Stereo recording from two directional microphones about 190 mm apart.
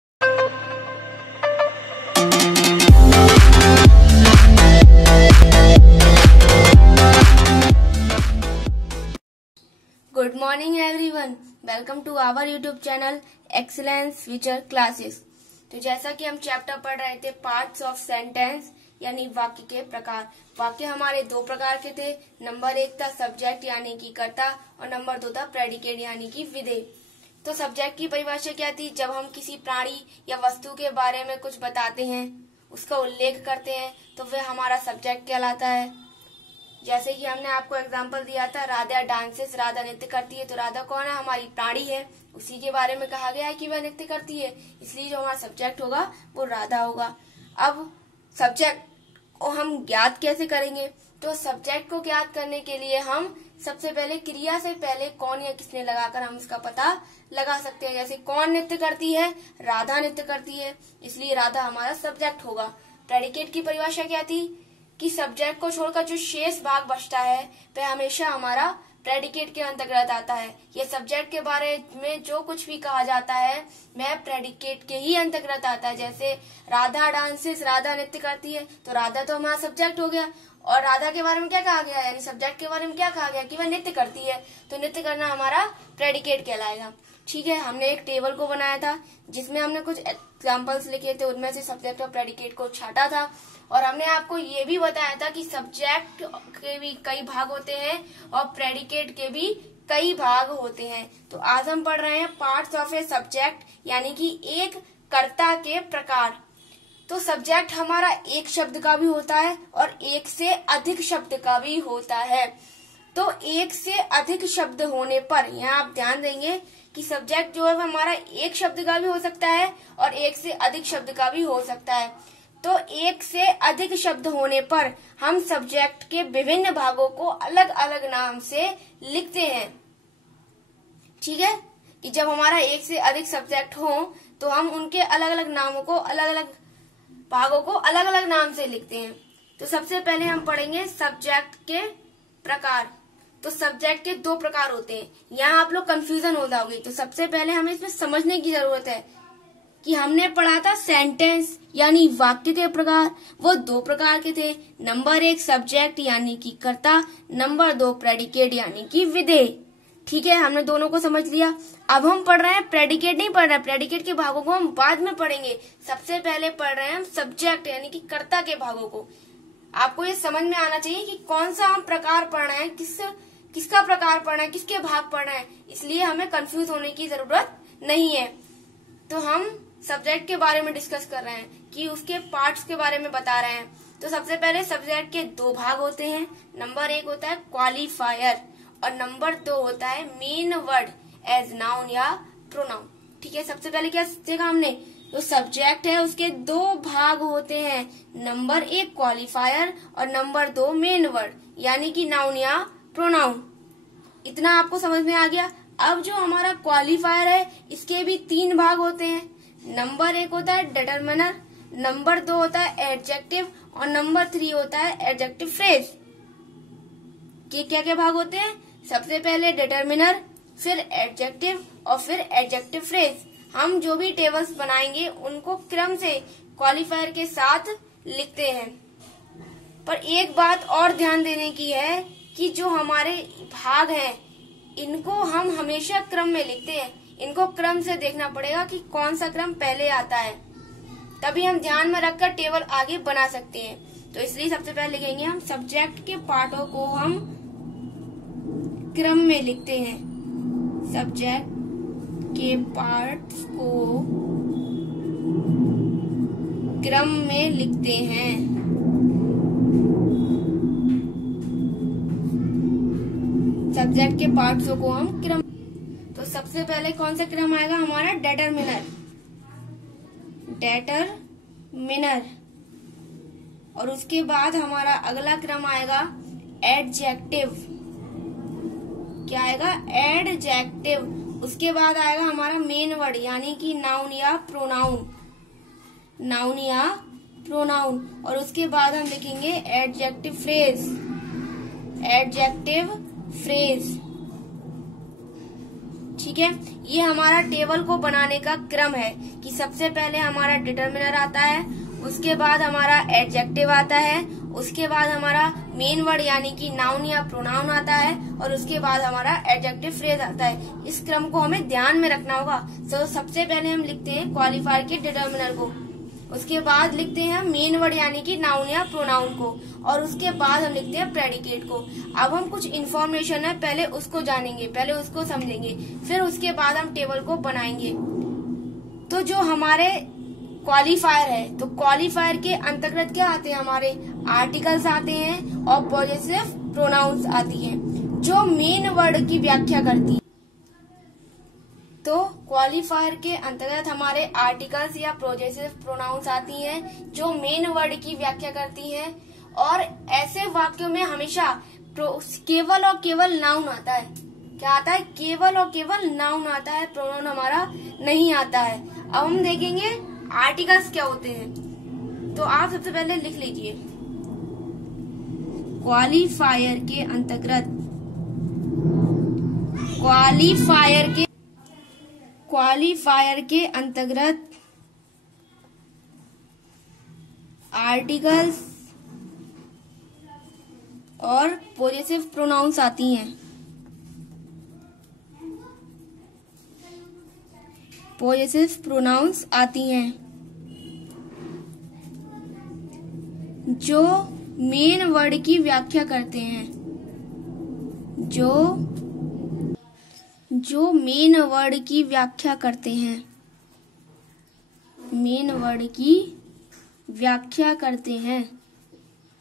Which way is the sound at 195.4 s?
25° left (ahead or behind).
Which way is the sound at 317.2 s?
20° left (ahead or behind).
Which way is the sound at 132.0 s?
15° left (ahead or behind).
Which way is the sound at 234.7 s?
5° left (ahead or behind).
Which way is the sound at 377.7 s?
40° left (ahead or behind).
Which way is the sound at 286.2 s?
30° left (ahead or behind).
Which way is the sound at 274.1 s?
35° left (ahead or behind).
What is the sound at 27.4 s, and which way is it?
Speech, 5° left (ahead or behind).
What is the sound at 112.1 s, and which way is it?
A woman's voice, centre (ahead or behind).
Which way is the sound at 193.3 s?
Centre (ahead or behind).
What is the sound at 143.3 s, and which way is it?
A woman's voice, 10° left (ahead or behind).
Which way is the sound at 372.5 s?
40° left (ahead or behind).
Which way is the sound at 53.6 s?
15° left (ahead or behind).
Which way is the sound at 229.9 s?
5° left (ahead or behind).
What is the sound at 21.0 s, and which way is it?
A woman's voice, 10° left (ahead or behind).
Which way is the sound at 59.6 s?
15° left (ahead or behind).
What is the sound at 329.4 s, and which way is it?
A woman's voice, 10° left (ahead or behind).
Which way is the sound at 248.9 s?
35° left (ahead or behind).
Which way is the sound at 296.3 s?
25° left (ahead or behind).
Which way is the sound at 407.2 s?
55° left (ahead or behind).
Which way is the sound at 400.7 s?
50° left (ahead or behind).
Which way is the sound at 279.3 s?
30° left (ahead or behind).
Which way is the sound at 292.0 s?
30° left (ahead or behind).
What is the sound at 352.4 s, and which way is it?
A woman's voice, 20° left (ahead or behind).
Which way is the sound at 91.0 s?
15° left (ahead or behind).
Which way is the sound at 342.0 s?
15° left (ahead or behind).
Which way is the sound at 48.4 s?
15° left (ahead or behind).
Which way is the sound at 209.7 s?
25° left (ahead or behind).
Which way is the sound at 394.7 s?
45° left (ahead or behind).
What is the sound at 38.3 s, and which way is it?
A woman's voice, 10° left (ahead or behind).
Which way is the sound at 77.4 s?
15° left (ahead or behind).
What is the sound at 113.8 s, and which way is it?
A woman's voice, 15° left (ahead or behind).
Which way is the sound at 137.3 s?
5° left (ahead or behind).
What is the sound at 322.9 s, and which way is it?
A woman's voice, 5° left (ahead or behind).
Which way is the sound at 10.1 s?
Centre (ahead or behind).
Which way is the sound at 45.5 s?
20° left (ahead or behind).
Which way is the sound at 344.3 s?
10° left (ahead or behind).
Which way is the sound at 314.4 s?
20° left (ahead or behind).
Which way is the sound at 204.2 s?
20° left (ahead or behind).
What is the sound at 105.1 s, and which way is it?
A woman's voice, 10° left (ahead or behind).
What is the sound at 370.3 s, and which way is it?
A woman's voice, 35° left (ahead or behind).